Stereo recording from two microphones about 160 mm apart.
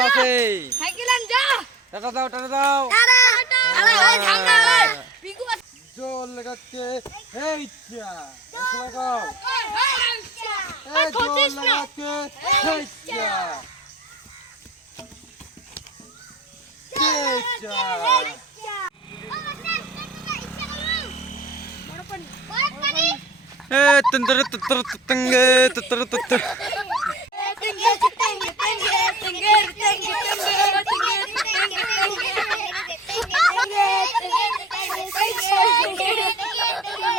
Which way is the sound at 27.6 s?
10° left (ahead or behind).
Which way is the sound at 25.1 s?
15° left (ahead or behind).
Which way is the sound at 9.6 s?
90° left.